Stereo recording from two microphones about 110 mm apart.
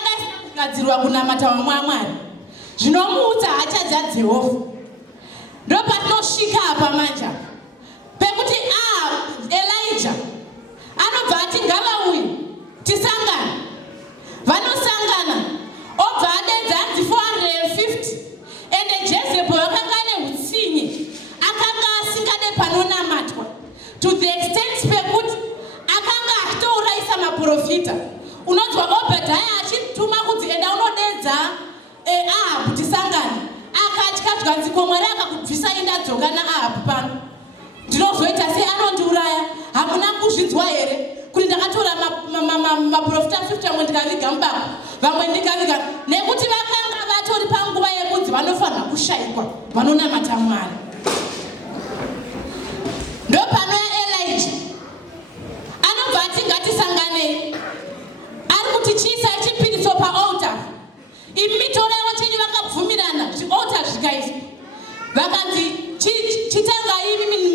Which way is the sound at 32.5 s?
20° right (ahead or behind).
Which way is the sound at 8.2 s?
60° right (ahead or behind).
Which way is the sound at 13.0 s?
20° right (ahead or behind).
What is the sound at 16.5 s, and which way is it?
Music, 20° right (ahead or behind).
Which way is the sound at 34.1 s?
20° right (ahead or behind).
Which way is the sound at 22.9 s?
20° right (ahead or behind).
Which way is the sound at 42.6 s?
60° right (ahead or behind).